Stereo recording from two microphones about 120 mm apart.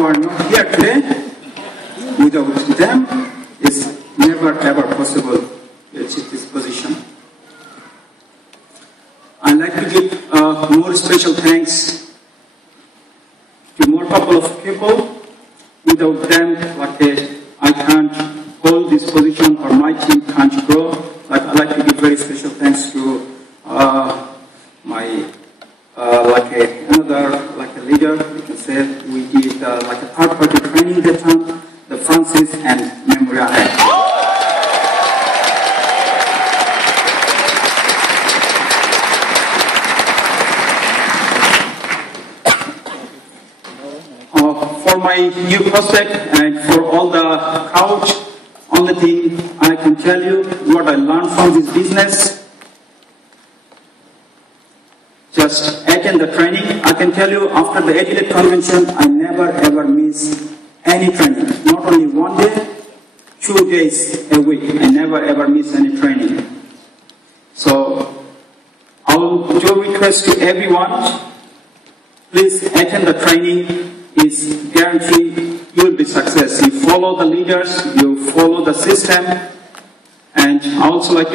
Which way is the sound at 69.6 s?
10° right (ahead or behind).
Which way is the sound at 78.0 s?
15° right (ahead or behind).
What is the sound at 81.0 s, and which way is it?
A man's voice, 15° right (ahead or behind).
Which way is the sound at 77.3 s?
10° right (ahead or behind).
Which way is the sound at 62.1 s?
10° right (ahead or behind).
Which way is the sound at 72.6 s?
5° right (ahead or behind).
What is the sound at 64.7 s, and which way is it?
A man's voice, 15° right (ahead or behind).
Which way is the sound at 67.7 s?
Centre (ahead or behind).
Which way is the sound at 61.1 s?
Centre (ahead or behind).